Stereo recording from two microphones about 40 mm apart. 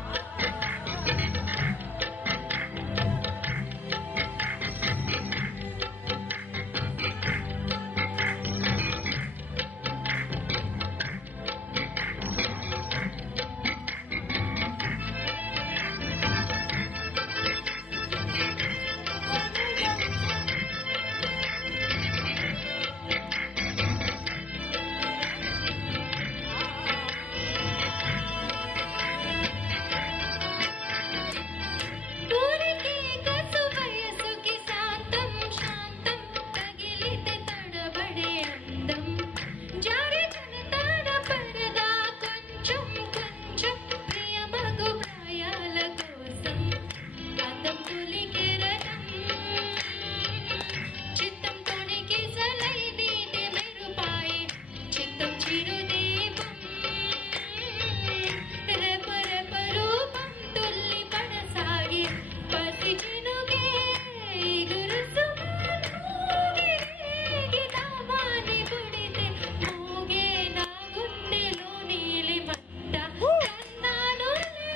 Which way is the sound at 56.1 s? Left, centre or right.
Right.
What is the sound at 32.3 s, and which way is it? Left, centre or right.
Music, right.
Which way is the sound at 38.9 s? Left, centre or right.
Right.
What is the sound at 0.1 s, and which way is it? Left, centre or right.
Music, right.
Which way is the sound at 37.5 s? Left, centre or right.
Right.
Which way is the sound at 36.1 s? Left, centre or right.
Right.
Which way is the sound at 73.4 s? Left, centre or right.
Right.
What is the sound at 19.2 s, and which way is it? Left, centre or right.
Music, right.